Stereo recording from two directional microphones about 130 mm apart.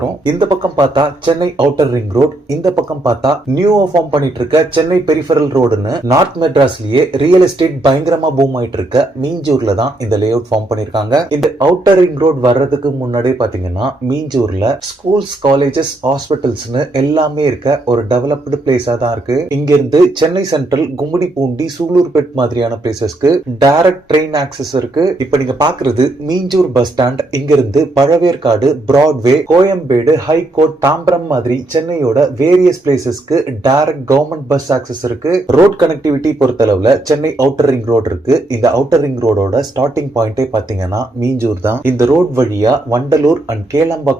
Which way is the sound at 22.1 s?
30° right (ahead or behind).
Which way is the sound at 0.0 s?
35° right (ahead or behind).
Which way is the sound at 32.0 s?
30° right (ahead or behind).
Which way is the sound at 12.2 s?
35° right (ahead or behind).